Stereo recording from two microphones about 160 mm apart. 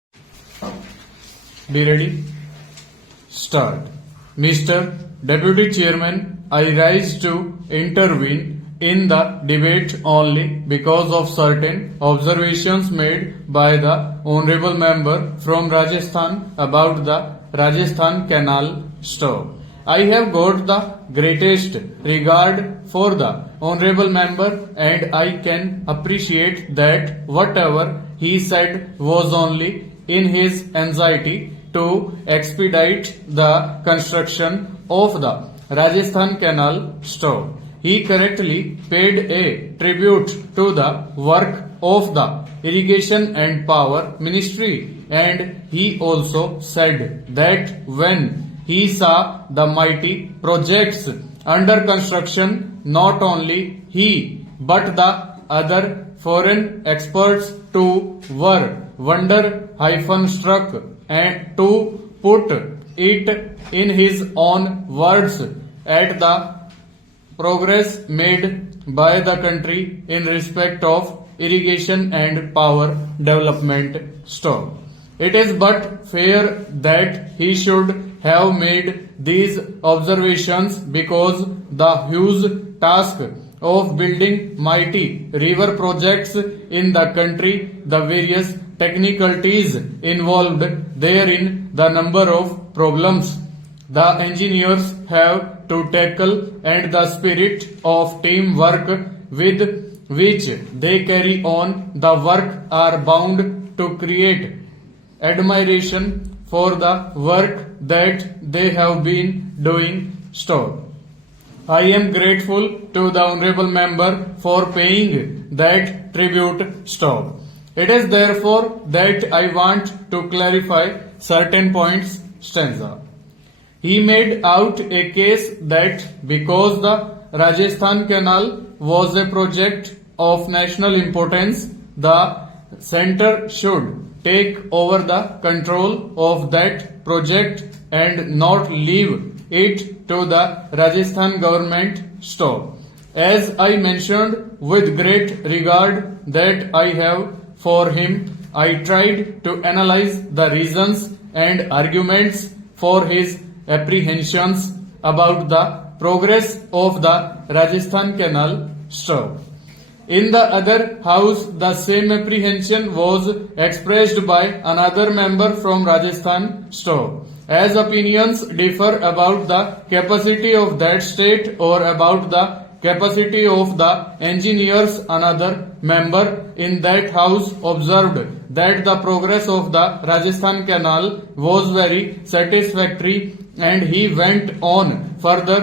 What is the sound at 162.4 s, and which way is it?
A man's voice, 35° right (ahead or behind).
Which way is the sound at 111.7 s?
35° right (ahead or behind).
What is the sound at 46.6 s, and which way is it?
A man's voice, 35° right (ahead or behind).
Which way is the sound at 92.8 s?
35° right (ahead or behind).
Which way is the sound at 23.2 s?
35° right (ahead or behind).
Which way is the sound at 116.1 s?
35° right (ahead or behind).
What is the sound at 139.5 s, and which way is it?
Speech, 35° right (ahead or behind).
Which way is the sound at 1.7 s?
35° right (ahead or behind).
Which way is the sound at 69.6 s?
35° right (ahead or behind).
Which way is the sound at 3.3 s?
35° right (ahead or behind).